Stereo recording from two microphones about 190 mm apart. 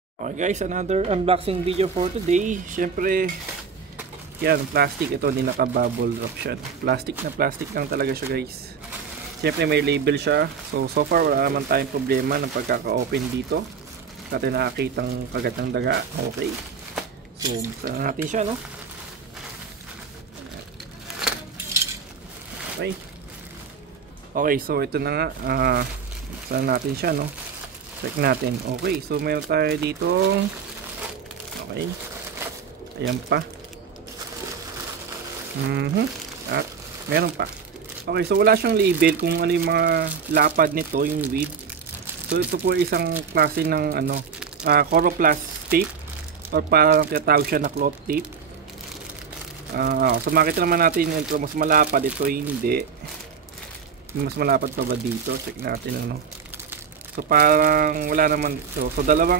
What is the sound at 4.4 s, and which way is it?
Speech, 55° right (ahead or behind).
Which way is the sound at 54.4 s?
55° right (ahead or behind).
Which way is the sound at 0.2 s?
40° right (ahead or behind).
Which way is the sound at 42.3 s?
55° right (ahead or behind).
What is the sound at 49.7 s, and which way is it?
Speech, 55° right (ahead or behind).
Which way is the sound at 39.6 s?
55° right (ahead or behind).